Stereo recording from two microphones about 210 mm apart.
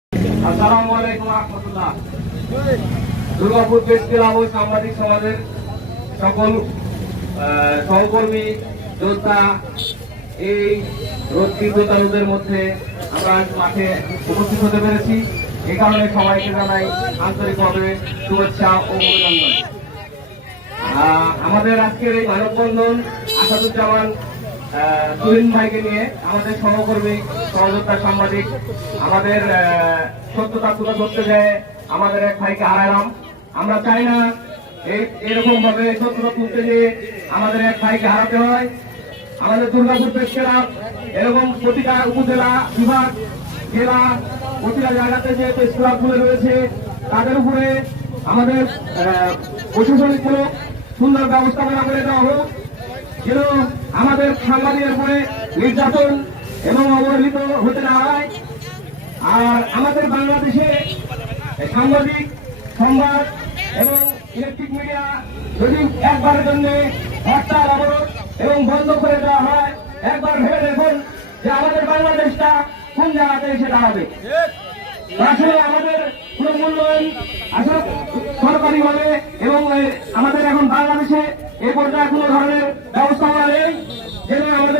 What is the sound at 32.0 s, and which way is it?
A man's voice, 50° right (ahead or behind).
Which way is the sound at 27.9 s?
55° right (ahead or behind).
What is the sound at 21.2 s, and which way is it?
Speech, 55° right (ahead or behind).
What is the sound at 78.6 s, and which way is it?
A man's voice, 55° right (ahead or behind).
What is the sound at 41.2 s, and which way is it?
Speech, 55° right (ahead or behind).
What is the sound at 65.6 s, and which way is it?
A man's voice, 55° right (ahead or behind).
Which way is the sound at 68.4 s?
55° right (ahead or behind).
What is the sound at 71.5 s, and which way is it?
A man's voice, 55° right (ahead or behind).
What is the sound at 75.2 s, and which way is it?
A man's voice, 60° right (ahead or behind).